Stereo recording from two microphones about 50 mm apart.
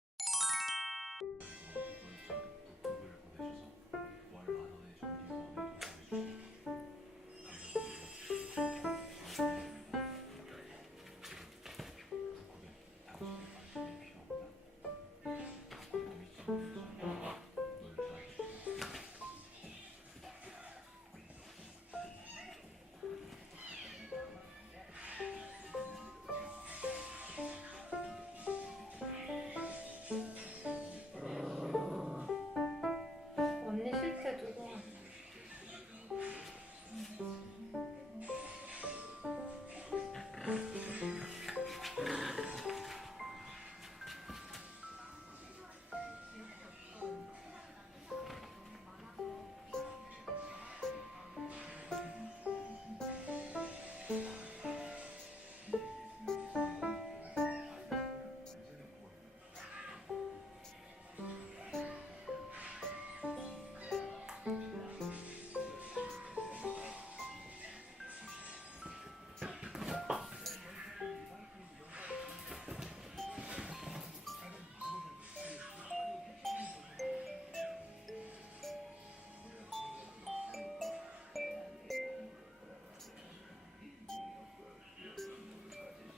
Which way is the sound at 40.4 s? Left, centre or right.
Centre.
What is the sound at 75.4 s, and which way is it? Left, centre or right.
Music, right.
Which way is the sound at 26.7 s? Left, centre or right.
Right.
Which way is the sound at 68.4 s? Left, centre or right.
Right.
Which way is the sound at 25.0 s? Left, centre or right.
Right.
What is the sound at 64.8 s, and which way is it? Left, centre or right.
Music, right.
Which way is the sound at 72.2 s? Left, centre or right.
Centre.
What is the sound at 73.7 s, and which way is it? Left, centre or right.
Music, centre.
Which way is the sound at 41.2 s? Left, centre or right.
Centre.